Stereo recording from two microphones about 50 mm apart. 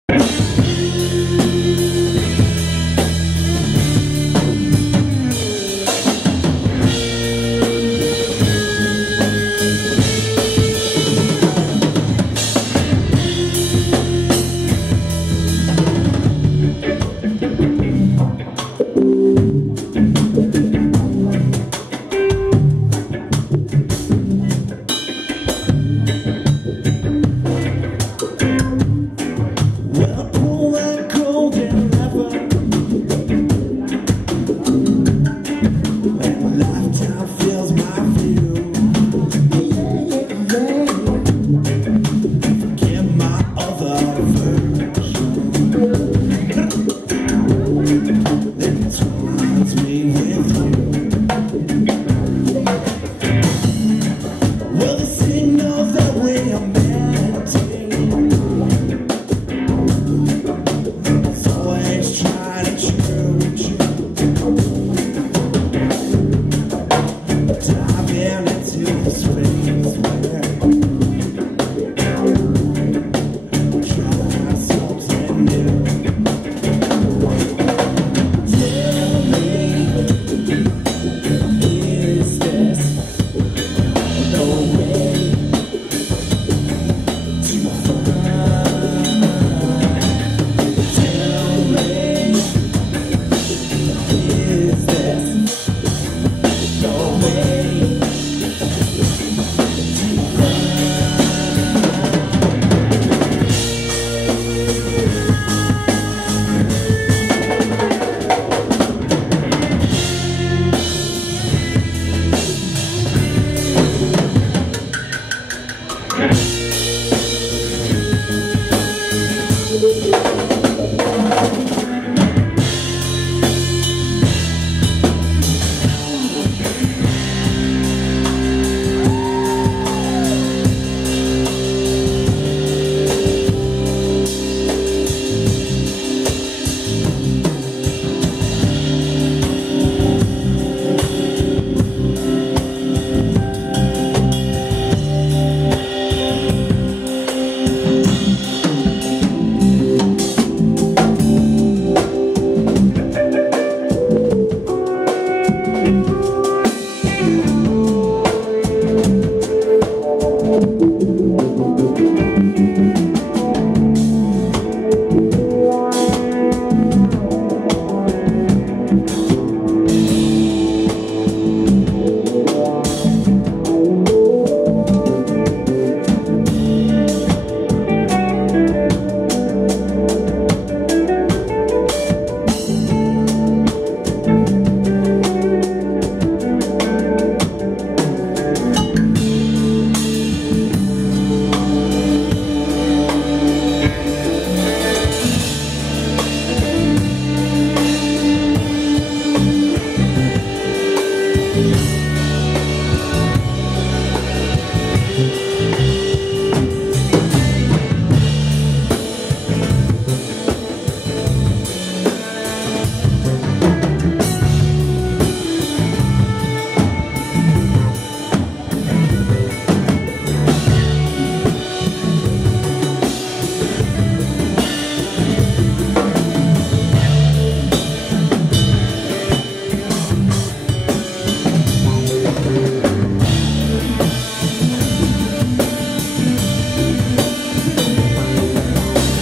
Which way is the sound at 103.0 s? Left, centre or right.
Right.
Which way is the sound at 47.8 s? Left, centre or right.
Right.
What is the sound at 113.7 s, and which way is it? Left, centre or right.
Music, right.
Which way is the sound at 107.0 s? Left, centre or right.
Right.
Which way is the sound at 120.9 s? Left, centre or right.
Right.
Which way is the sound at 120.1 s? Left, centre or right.
Right.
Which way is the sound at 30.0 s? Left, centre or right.
Right.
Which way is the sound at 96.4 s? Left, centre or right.
Right.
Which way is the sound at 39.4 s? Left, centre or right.
Right.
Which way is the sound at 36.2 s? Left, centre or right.
Right.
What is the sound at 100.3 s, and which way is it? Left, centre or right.
Music, right.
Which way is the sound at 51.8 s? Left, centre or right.
Right.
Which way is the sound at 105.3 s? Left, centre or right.
Right.